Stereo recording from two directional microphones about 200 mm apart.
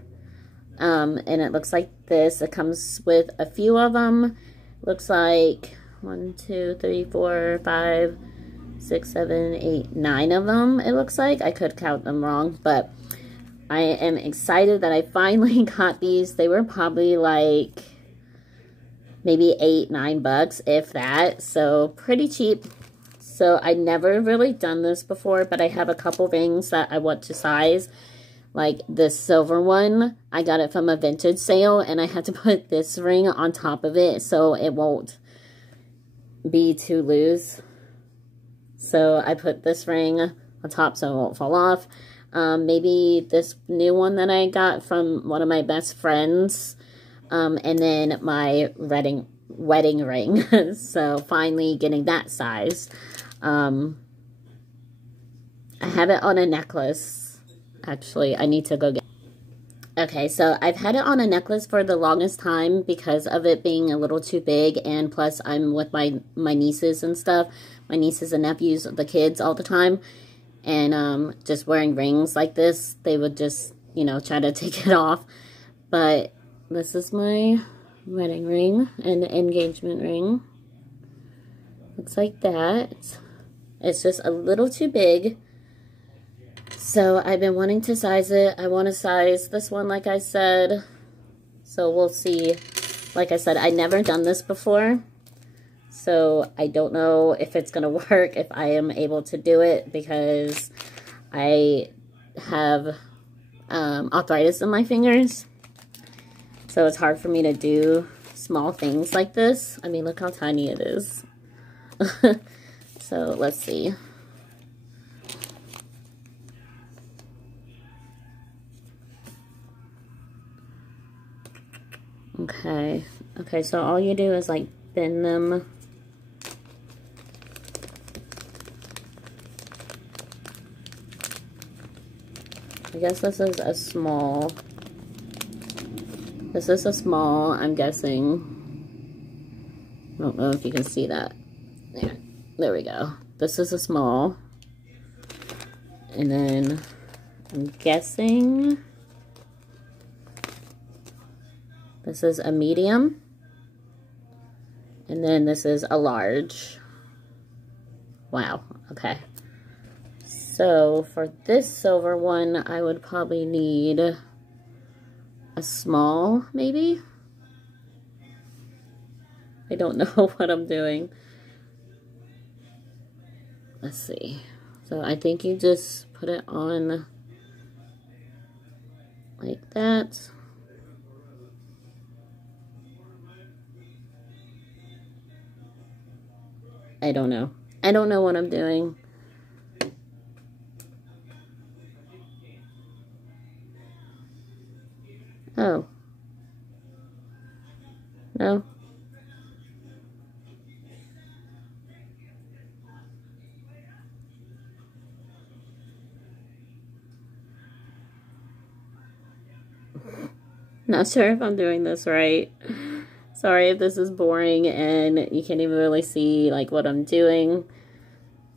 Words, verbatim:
Um, and it looks like this. It comes with a few of them. Looks like one, two, three, four, five, six, seven, eight, nine of them, it looks like. I could count them wrong, but I am excited that I finally got these. They were probably like maybe eight, nine bucks, if that. So pretty cheap. So I never really done this before, but I have a couple rings that I want to size. Like this silver one, I got it from a vintage sale, and I had to put this ring on top of it so it won't be too loose. So I put this ring on top so it won't fall off. Um, maybe this new one that I got from one of my best friends. Um, and then my wedding, wedding ring. So finally getting that sized. Um, I have it on a necklace. Actually, I need to go get it. Okay, so I've had it on a necklace for the longest time because of it being a little too big, and plus I'm with my, my nieces and stuff, my nieces and nephews, the kids all the time, and um, just wearing rings like this, they would just, you know, try to take it off. But this is my wedding ring and engagement ring. Looks like that. It's just a little too big. So I've been wanting to size it. I want to size this one, like I said. So we'll see. Like I said, I've never done this before. So I don't know if it's going to work, if I am able to do it, because I have um, arthritis in my fingers. So it's hard for me to do small things like this. I mean, look how tiny it is. So let's see. Okay, okay, so all you do is like bend them. I guess this is a small, this is a small, I'm guessing. I don't know if you can see that. There, there we go. This is a small. And then I'm guessing this is a medium, and then this is a large. Wow, okay. So for this silver one, I would probably need a small, maybe? I don't know what I'm doing. Let's see. So I think you just put it on like that. I don't know. I don't know what I'm doing. Oh. No. Not sure if I'm doing this right. Sorry if this is boring and you can't even really see like what I'm doing.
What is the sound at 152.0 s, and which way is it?
Speech, centre (ahead or behind).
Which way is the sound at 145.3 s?
Centre (ahead or behind).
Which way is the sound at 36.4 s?
10° left (ahead or behind).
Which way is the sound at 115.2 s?
30° right (ahead or behind).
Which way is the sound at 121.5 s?
5° right (ahead or behind).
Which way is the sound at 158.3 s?
Centre (ahead or behind).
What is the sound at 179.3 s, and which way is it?
Speech, centre (ahead or behind).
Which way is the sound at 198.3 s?
10° left (ahead or behind).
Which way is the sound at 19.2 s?
Centre (ahead or behind).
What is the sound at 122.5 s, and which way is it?
A woman's voice, 5° right (ahead or behind).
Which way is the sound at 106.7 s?
5° left (ahead or behind).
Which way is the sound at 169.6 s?
Centre (ahead or behind).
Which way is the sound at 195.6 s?
Centre (ahead or behind).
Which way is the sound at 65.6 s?
Centre (ahead or behind).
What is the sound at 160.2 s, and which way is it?
A woman's voice, 10° right (ahead or behind).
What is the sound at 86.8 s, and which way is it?
Speech, centre (ahead or behind).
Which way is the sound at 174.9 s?
Centre (ahead or behind).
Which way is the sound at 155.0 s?
5° right (ahead or behind).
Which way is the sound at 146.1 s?
Centre (ahead or behind).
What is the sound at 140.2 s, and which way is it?
Speech, 15° left (ahead or behind).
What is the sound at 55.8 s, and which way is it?
A woman's voice, centre (ahead or behind).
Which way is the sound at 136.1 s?
Centre (ahead or behind).